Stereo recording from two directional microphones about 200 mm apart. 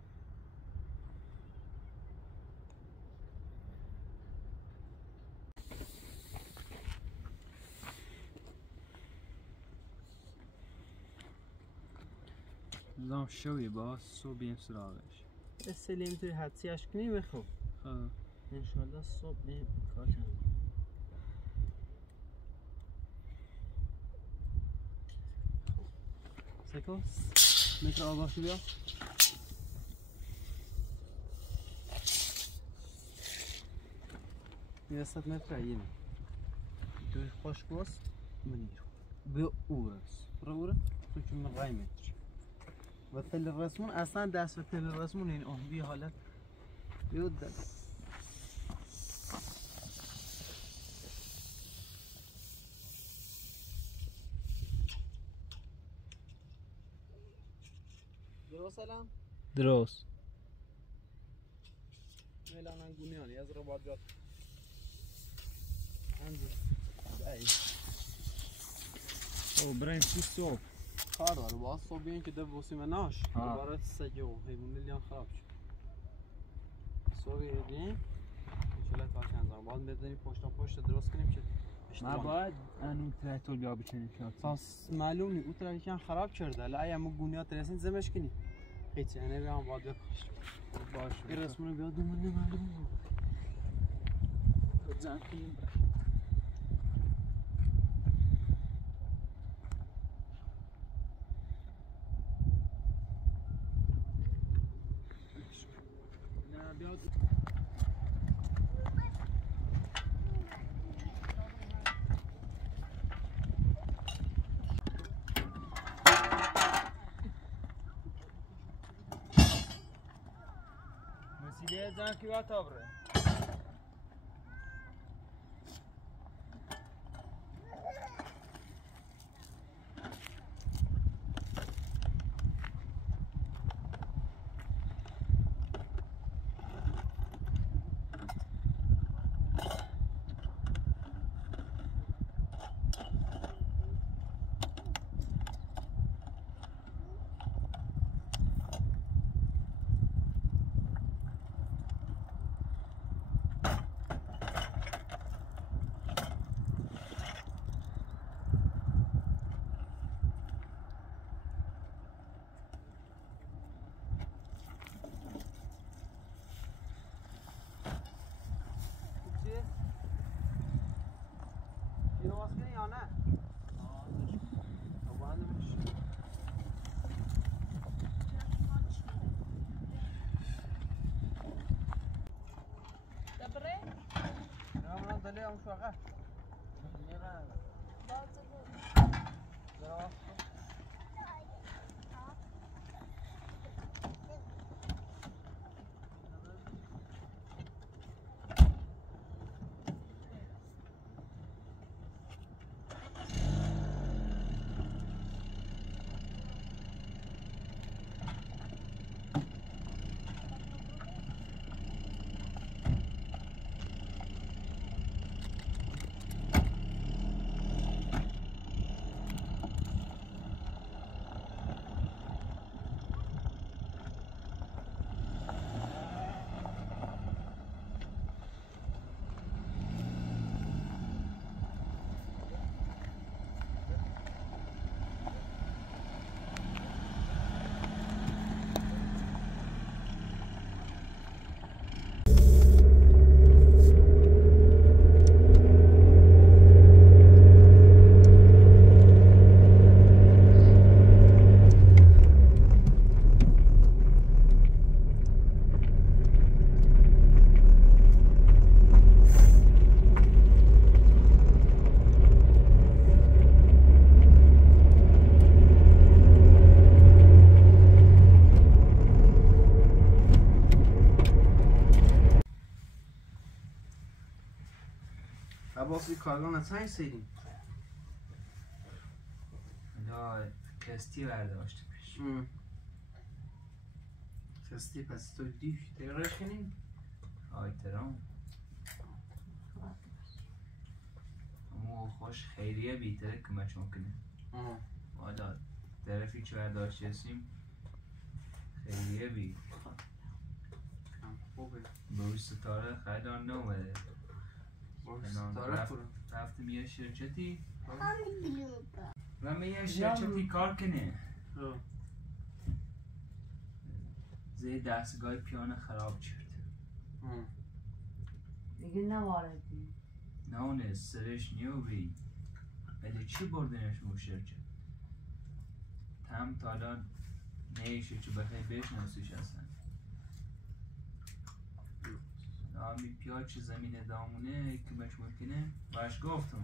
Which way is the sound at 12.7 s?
15° left (ahead or behind).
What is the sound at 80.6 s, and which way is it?
Speech, 10° right (ahead or behind).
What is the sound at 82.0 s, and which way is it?
Speech, 15° left (ahead or behind).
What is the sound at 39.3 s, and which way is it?
Speech, 5° left (ahead or behind).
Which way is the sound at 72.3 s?
30° right (ahead or behind).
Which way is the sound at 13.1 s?
Centre (ahead or behind).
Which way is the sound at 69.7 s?
60° left (ahead or behind).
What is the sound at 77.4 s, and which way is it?
Speech, 20° right (ahead or behind).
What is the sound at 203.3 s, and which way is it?
Vehicle, centre (ahead or behind).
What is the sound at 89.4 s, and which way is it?
Speech, centre (ahead or behind).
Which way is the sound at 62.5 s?
35° right (ahead or behind).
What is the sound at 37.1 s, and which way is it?
Speech, 5° left (ahead or behind).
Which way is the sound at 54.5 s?
15° left (ahead or behind).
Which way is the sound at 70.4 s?
40° left (ahead or behind).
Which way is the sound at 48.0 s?
Centre (ahead or behind).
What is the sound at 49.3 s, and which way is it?
Walk, 15° right (ahead or behind).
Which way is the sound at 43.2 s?
10° left (ahead or behind).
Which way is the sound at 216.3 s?
10° left (ahead or behind).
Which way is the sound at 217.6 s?
45° left (ahead or behind).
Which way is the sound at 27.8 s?
15° left (ahead or behind).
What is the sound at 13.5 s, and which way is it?
Speech, 10° left (ahead or behind).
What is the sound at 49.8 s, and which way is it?
Clip-clop, 5° left (ahead or behind).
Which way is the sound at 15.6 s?
10° left (ahead or behind).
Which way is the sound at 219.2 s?
10° left (ahead or behind).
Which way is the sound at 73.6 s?
40° right (ahead or behind).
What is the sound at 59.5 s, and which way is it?
Speech, 35° left (ahead or behind).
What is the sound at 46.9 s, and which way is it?
Speech, 15° left (ahead or behind).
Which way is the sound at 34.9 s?
15° left (ahead or behind).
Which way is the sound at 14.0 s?
Centre (ahead or behind).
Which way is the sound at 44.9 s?
5° left (ahead or behind).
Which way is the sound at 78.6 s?
10° right (ahead or behind).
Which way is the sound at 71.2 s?
15° right (ahead or behind).